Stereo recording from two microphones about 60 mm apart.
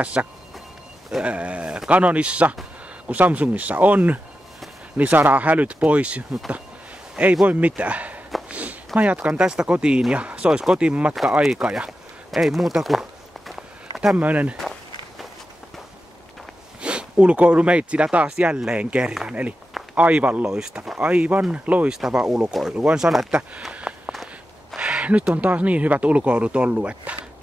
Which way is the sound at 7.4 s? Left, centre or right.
Right.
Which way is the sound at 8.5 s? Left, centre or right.
Right.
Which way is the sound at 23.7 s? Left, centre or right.
Centre.